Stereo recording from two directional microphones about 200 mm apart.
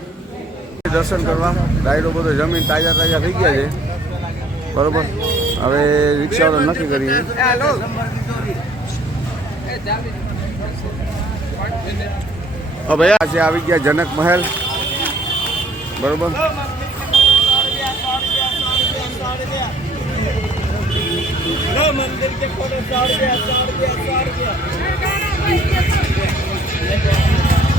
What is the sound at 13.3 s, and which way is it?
Speech, 5° right (ahead or behind).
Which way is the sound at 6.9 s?
45° left (ahead or behind).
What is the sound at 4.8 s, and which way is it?
Speech, 20° right (ahead or behind).